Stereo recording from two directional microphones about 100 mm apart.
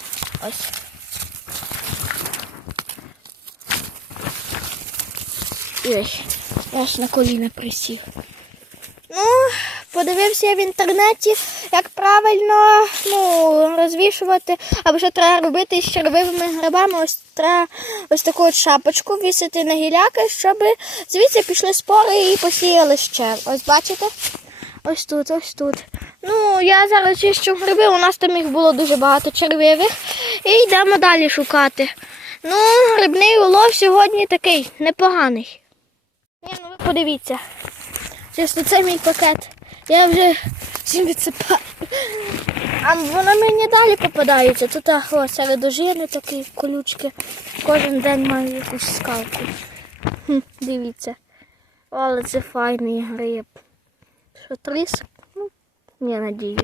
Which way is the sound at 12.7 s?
5° right (ahead or behind).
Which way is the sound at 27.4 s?
20° right (ahead or behind).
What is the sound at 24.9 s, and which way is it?
Speech, 10° right (ahead or behind).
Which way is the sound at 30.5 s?
30° right (ahead or behind).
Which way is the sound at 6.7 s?
90° right.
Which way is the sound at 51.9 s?
40° right (ahead or behind).